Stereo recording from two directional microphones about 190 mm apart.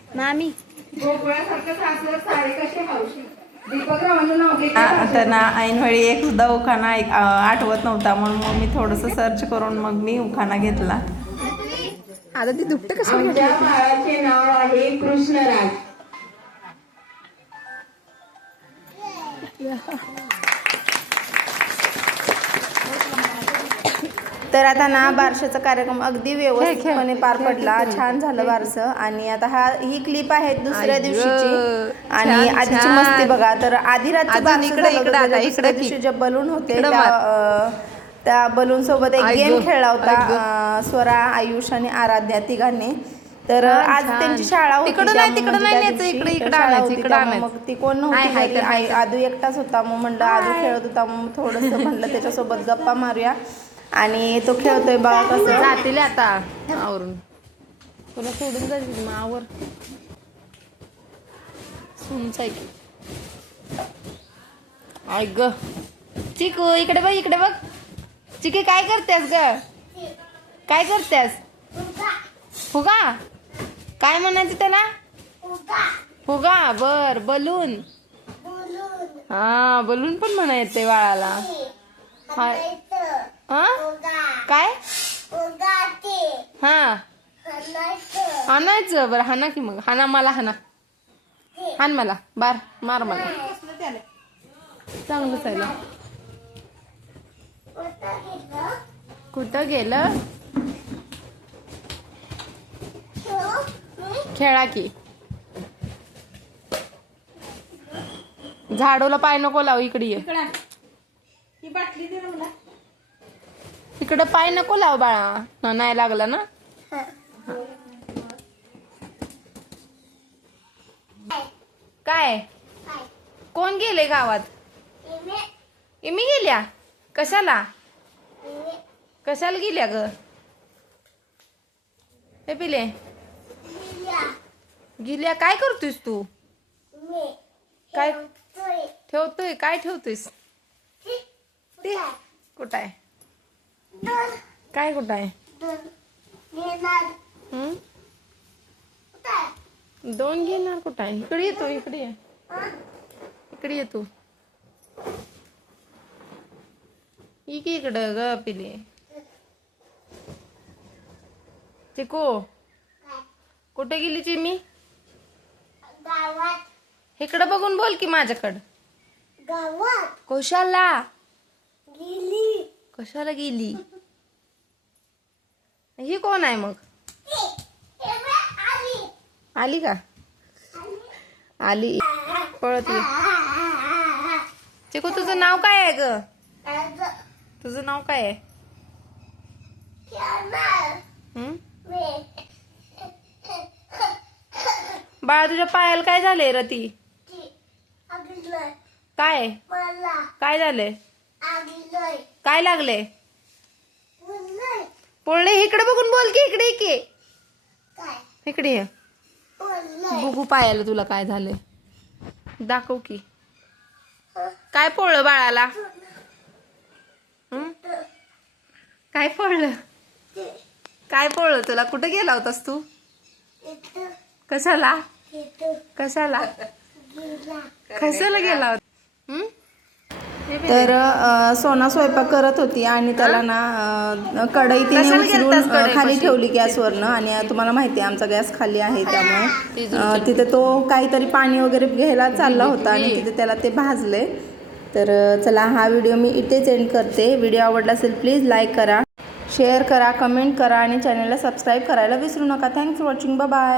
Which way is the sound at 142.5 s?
Centre (ahead or behind).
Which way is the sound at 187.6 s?
10° left (ahead or behind).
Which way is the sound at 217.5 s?
15° right (ahead or behind).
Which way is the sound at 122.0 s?
10° left (ahead or behind).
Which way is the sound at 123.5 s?
5° left (ahead or behind).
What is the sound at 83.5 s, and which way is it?
A woman's voice, 30° right (ahead or behind).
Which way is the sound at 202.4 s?
5° left (ahead or behind).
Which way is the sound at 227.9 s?
10° right (ahead or behind).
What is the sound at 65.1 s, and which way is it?
A woman's voice, 35° right (ahead or behind).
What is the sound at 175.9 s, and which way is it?
Speech, 5° left (ahead or behind).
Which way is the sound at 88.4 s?
25° right (ahead or behind).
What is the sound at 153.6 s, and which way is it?
A woman's voice, 5° right (ahead or behind).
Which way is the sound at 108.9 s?
15° right (ahead or behind).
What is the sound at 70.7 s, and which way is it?
Speech, 35° right (ahead or behind).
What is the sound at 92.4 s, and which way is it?
A man's voice, 15° right (ahead or behind).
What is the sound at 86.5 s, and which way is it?
Speech, 30° right (ahead or behind).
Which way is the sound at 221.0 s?
10° right (ahead or behind).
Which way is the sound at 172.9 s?
Centre (ahead or behind).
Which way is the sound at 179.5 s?
15° right (ahead or behind).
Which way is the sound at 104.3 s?
20° right (ahead or behind).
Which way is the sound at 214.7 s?
15° right (ahead or behind).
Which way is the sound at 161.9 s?
10° left (ahead or behind).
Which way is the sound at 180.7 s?
15° right (ahead or behind).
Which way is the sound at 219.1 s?
5° right (ahead or behind).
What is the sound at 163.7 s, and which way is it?
A woman's voice, 5° left (ahead or behind).